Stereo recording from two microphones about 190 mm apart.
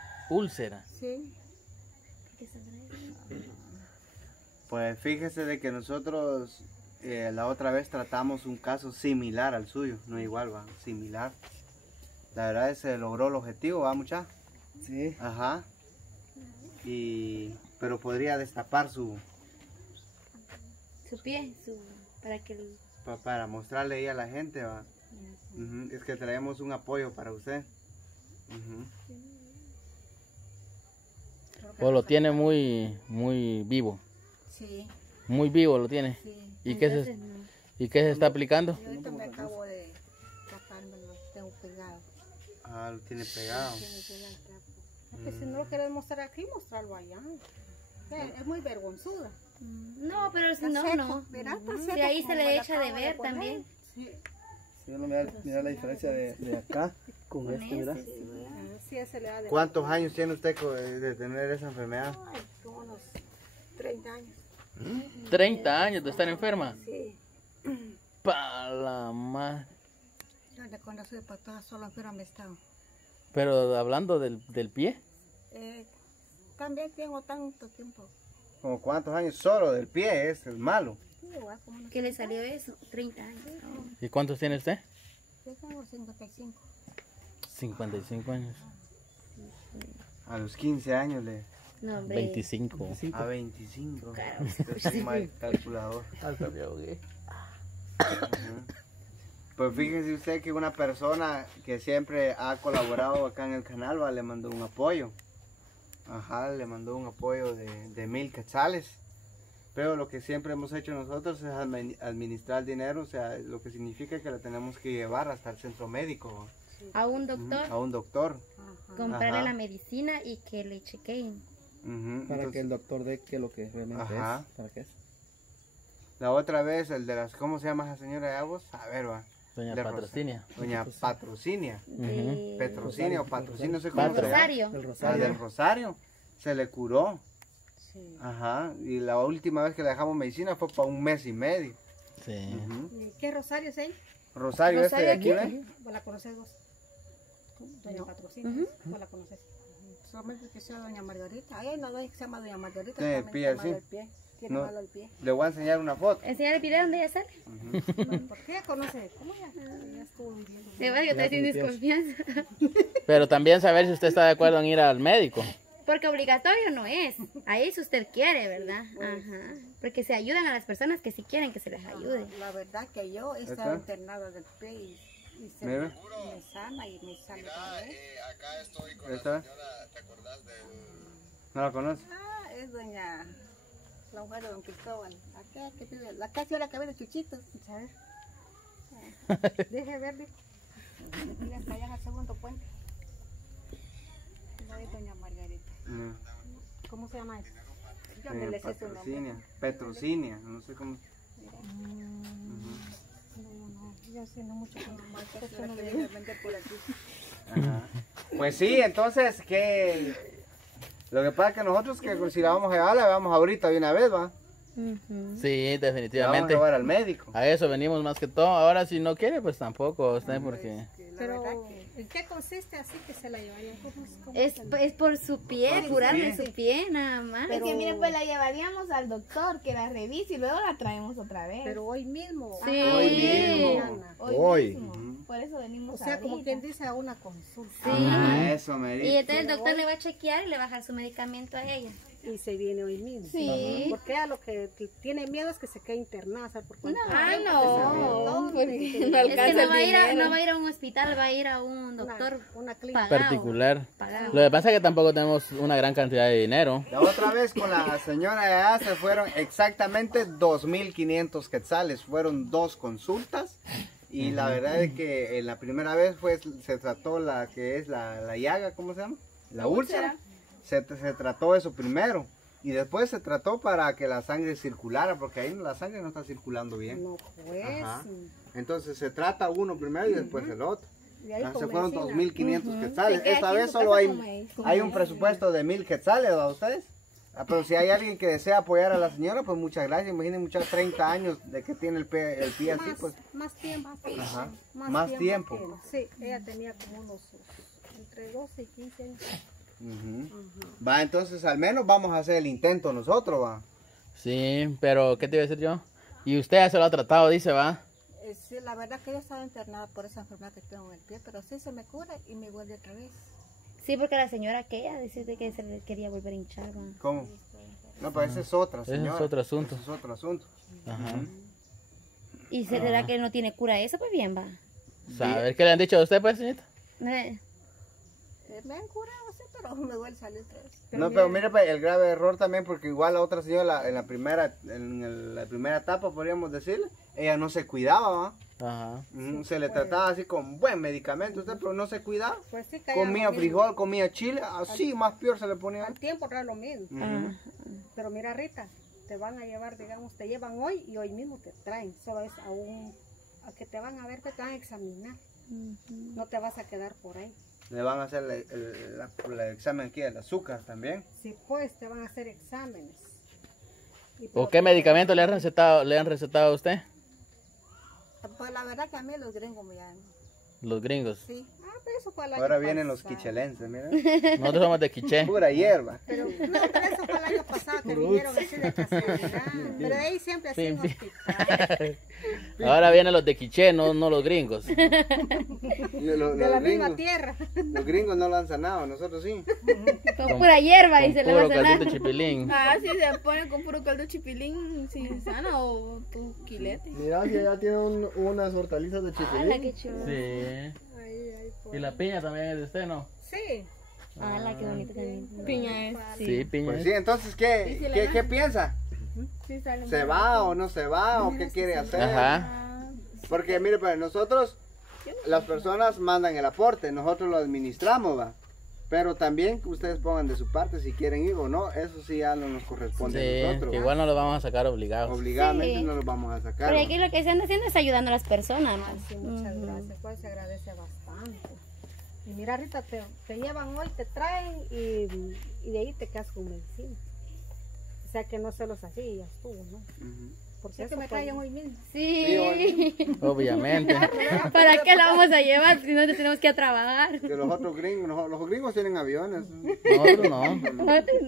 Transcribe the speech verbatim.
¿Úlcera? Sí. ¿Qué pues fíjese de que nosotros eh, la otra vez tratamos un caso similar al suyo, no igual, va, similar. La verdad es que se logró el objetivo, ¿va, muchacha? Sí. Ajá. Y pero podría destapar su su pie, su para que el... pa, para mostrarle ahí a la gente, ¿va? Uh -huh. Es que traemos un apoyo para usted. Uh -huh. O lo tiene muy muy vivo. Sí. Muy vivo lo tiene. Sí. ¿Y qué se y qué se está aplicando? Yo ahorita me acabo de tapármelo, lo tengo pegado. Ah, lo tiene pegado. Sí, tiene pegado el trapo. Porque mm. si no lo quieres mostrar aquí, mostrarlo allá. Es, es muy vergonzuda. No, pero si no, seco, no. Verá, si ahí se le echa de ver de también. Sí. Sí, uno mira, mira la diferencia de, de acá con, con este, ¿verdad? Sí, sí, ese le da de ¿cuántos ver. años tiene usted de tener esa enfermedad? Ay, como unos treinta años. ¿treinta años de estar enferma? Sí. Pa la madre. Yo de cuando soy patada solo enferma me he estado. Pero hablando del, del pie. Eh, también tengo tanto tiempo. ¿Como cuántos años solo del pie es el malo? Sí, igual, como ¿qué le salió eso? treinta años. ¿Y cuántos tiene usted? Yo tengo cincuenta y cinco. cincuenta y cinco años. A los quince años le... No, hombre. veinticinco. veinticinco. A veinticinco. Claro. Yo soy mal calculador. Hasta me ahogué. Pues fíjese usted que una persona que siempre ha colaborado acá en el canal, ¿va? Le mandó un apoyo. Ajá, le mandó un apoyo de, de mil quetzales. Pero lo que siempre hemos hecho nosotros es administrar el dinero, o sea, lo que significa que la tenemos que llevar hasta el centro médico. A un doctor. A un doctor. Ajá. Comprarle Ajá. la medicina y que le chequeen. Uh-huh. Para Entonces, que el doctor dé que lo que realmente Ajá. es. ¿Para qué es? La otra vez, el de las, ¿cómo se llama esa señora de Aguas? A ver, va. Doña de Patrocinia. Rosa, Doña Patrocinia. Uh-huh. Petrocinia o Patrocinia, no sé cómo se llama. Rosario. Del Rosario. Ah, del Rosario. Se le curó. Sí. Ajá. Y la última vez que le dejamos medicina fue para un mes y medio. Sí. Uh-huh. ¿Qué Rosario es ahí? Rosario, Rosario este de aquí, ¿ves? ¿Vos la conoces vos? Doña no. Patrocinia. Uh-huh. ¿Vos la conoces? Solamente que sea Doña Margarita. Ahí hay una doña que se llama Doña Margarita. Sí, pie, sí. El pie. Tiene no, malo el pie. Le voy a enseñar una foto. ¿Enseñar el video donde ella sale? Uh-huh. No, ¿por qué conoce? ¿Cómo ya? Ya estuvo viviendo. Se va, que te tienes desconfianza. Pero también saber si usted está de acuerdo en ir al médico. Porque obligatorio no es. Ahí si usted quiere, ¿verdad? Pues, ajá. Porque se ayudan a las personas que sí quieren que se les ayude. La verdad que yo he estado internada del pie y, y se me, me sana y me sale otra vez. Eh, acá estoy con ¿Esta? la señora, ¿te acordás del...? ¿No la conoces? Ah, es doña... La mujer de don Cristóbal. Acá que vive, la casa la que ve de Chuchitos. ¿Sabes? Deje verle. Mira, hasta allá en el segundo puente. No es doña Margarita. No. ¿Cómo se llama eso? Yo me le sé su nombre. Petrocinia, no sé cómo. Mm. Uh-huh. No, no, yo sé no mucho con más que no le vender por aquí. Ajá. Pues sí, entonces que lo que pasa es que nosotros que si la vamos a llevar, la vamos ahorita de una vez, ¿va? Uh-huh. Sí, definitivamente. La vamos a llevar al médico. A eso venimos más que todo. Ahora si no quiere, pues tampoco, usted, uh-huh. porque... Pero, ¿en qué consiste así que se la llevaría? ¿Cómo, cómo es, es por su pie, curarle su pie, nada más. Pero... Es que mire, pues la llevaríamos al doctor que la revise y luego la traemos otra vez. Pero hoy mismo. Sí. Hoy mismo. Hoy. hoy mismo. Uh-huh. Por eso venimos a O sea, a como quien dice a una cosa. Sí. Ah, eso me dijo. Y entonces el doctor le va a chequear y le va a bajar su medicamento a ella. Y se viene hoy mismo. Sí. Porque a lo que tiene miedo es que se quede internada. ¿Por cuánto? No, ah, no. Porque no alcanza es que no va, a ir a, no va a ir a un hospital, va a ir a un doctor una, una clínica pagado, particular. Pagado. Lo que pasa es que tampoco tenemos una gran cantidad de dinero. La otra vez con la señora de allá se fueron exactamente dos mil quinientos quetzales. Fueron dos consultas. Y uh-huh. la verdad es que en la primera vez fue, se trató la que es la, la llaga, ¿cómo se llama? La úlcera. Se, se trató eso primero y después se trató para que la sangre circulara, porque ahí la sangre no está circulando bien. No, pues. Ajá. Entonces se trata uno primero y después uh-huh. el otro. Ya se fueron dos mil quinientos uh-huh. quetzales. Esta vez solo hay, hay un presupuesto de mil quetzales a ustedes. Ah, pero si hay alguien que desea apoyar a la señora, pues muchas gracias. Imaginen muchas treinta años de que tiene el pie, el pie más, así, pues. Más tiempo. Ajá. Más, más tiempo. tiempo. Sí, ella tenía como unos entre doce y quince años. Uh-huh. Uh-huh. Va, entonces al menos vamos a hacer el intento nosotros, va. Sí, pero ¿qué te iba a decir yo? Y usted ya se lo ha tratado, dice, va. Eh, sí, la verdad que yo estaba internada por esa enfermedad que tengo en el pie, pero sí se me cura y me vuelve otra vez. Sí, porque la señora aquella dice que se le quería volver a hinchar, ¿va? ¿Cómo? No, pero ese es otra, señora. Ese es otro asunto. Ese es otro asunto. Ajá. Uh-huh. ¿Y será ah. que no tiene cura eso? Pues bien, va. ¿Sabe qué le han dicho a usted, pues, señorita? Eh. Me han curado, sí, pero me duele salir otra vez. Pero no, mira, pero mire pues, el grave error también, porque igual la otra señora la, en la primera en el, la primera etapa, podríamos decirle, ella no se cuidaba, ¿no? Ajá. Mm, sí, se le pues, trataba así con buen medicamento, usted, pero no se cuidaba. Pues sí, comía frijol, comía chile, así al, más peor se le ponía. Al tiempo era lo mismo. Uh-huh. Pero mira, Rita, te van a llevar, digamos, te llevan hoy y hoy mismo te traen. Solo es a un, a que te van a ver, te van a examinar. Uh-huh. No te vas a quedar por ahí. Le van a hacer el, el, el, el examen aquí del azúcar también. Sí, pues te van a hacer exámenes. ¿O qué medicamento le han recetado, le han recetado a usted? Pues la verdad que a mí los gringos me llaman. ¿Los gringos? Sí. Ah, pero eso fue el año Ahora vienen pasado. Los quichelenses, miren. Nosotros somos de quiché. Pura hierba. Pero no, pero eso fue el año pasado que vinieron así de casualidad. Pero ahí siempre así en hospital. Ahora vienen los de quiché, no, no los gringos. Los, de los la gringos, misma tierra. Los gringos no lo han sanado, nosotros sí. Con, con pura hierba y se le va a sanar. Con puro caldito chipilín. Ah, si se ponen con puro caldo chipilín, si sana o tu quilete. Mira, que ya tiene un, unas hortalizas de chipilín. Ah, qué chulo. Sí. Ahí, ahí, y la piña también es de usted, ¿no? Sí. Ah, la que bonita también. Piña es. Sí, sí piña. Pues sí, entonces, ¿qué, si ¿qué, ¿qué piensa? Sí, ¿se va o no se va o qué quiere hacer? Ajá. Porque mire, pues nosotros, las personas mandan el aporte, nosotros lo administramos, va. Pero también que ustedes pongan de su parte si quieren ir o no, eso sí ya no nos corresponde sí, a nosotros. Igual no lo vamos a sacar obligados. Obligadamente sí. no lo vamos a sacar. Pero aquí lo que se anda haciendo es ayudando a las personas. Ah, sí, muchas uh-huh. gracias, pues se agradece bastante. Y mira, Rita, te, te llevan hoy, te traen y, y de ahí te quedas con medicina. O sea que no se los así y ya estuvo, ¿no? Uh-huh. Porque es que me traigan hoy mismo. Sí, sí hoy. Obviamente. ¿Para qué la vamos a llevar si no te tenemos que ir a trabajar? Que los otros gringos, los, los gringos tienen aviones. Nosotros no.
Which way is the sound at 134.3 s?
45° right (ahead or behind).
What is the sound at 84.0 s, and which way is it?
Speech, 5° right (ahead or behind).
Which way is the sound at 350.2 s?
55° left (ahead or behind).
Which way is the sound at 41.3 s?
20° left (ahead or behind).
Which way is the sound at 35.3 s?
Centre (ahead or behind).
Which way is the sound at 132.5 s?
10° right (ahead or behind).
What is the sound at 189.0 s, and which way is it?
Speech, centre (ahead or behind).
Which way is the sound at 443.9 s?
50° right (ahead or behind).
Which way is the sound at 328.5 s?
15° left (ahead or behind).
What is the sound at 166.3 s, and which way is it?
A woman's voice, 50° right (ahead or behind).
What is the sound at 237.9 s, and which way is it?
A woman's voice, 60° right (ahead or behind).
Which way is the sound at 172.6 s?
20° left (ahead or behind).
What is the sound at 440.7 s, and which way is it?
A woman's voice, 40° right (ahead or behind).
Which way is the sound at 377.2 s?
60° left (ahead or behind).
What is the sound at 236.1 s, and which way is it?
A woman's voice, 20° left (ahead or behind).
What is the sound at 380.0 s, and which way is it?
Speech, 60° left (ahead or behind).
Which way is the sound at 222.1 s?
55° left (ahead or behind).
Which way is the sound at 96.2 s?
20° right (ahead or behind).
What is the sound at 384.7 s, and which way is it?
A woman's voice, 40° right (ahead or behind).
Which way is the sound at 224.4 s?
60° right (ahead or behind).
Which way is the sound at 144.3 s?
5° right (ahead or behind).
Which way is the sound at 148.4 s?
45° right (ahead or behind).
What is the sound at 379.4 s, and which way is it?
Speech, 60° left (ahead or behind).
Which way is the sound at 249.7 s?
55° right (ahead or behind).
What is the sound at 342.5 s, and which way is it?
Speech, 60° left (ahead or behind).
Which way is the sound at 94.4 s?
10° right (ahead or behind).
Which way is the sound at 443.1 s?
10° left (ahead or behind).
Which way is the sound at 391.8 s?
5° left (ahead or behind).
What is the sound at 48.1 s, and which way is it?
Speech, 55° left (ahead or behind).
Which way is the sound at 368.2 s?
20° left (ahead or behind).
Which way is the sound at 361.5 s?
50° left (ahead or behind).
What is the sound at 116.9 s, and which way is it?
Speech, 50° right (ahead or behind).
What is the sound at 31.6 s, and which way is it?
Speech, 5° left (ahead or behind).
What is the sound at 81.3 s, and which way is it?
Speech, 10° left (ahead or behind).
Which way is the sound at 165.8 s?
50° right (ahead or behind).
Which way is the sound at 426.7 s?
40° right (ahead or behind).